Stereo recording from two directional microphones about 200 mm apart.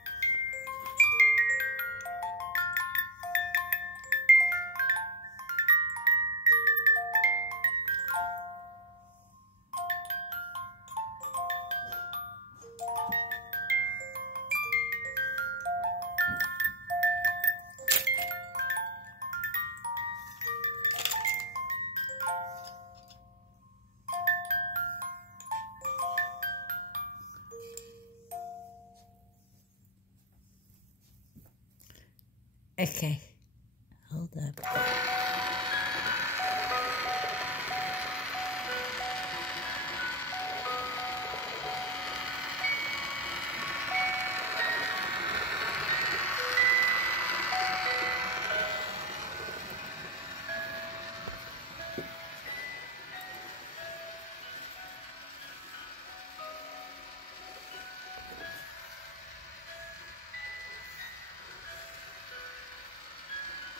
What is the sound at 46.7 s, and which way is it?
Vehicle, 10° left (ahead or behind).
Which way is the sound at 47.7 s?
Centre (ahead or behind).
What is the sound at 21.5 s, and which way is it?
Music, 35° right (ahead or behind).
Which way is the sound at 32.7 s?
45° left (ahead or behind).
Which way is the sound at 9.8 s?
35° right (ahead or behind).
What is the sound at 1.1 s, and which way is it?
Music, 10° left (ahead or behind).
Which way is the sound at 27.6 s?
50° right (ahead or behind).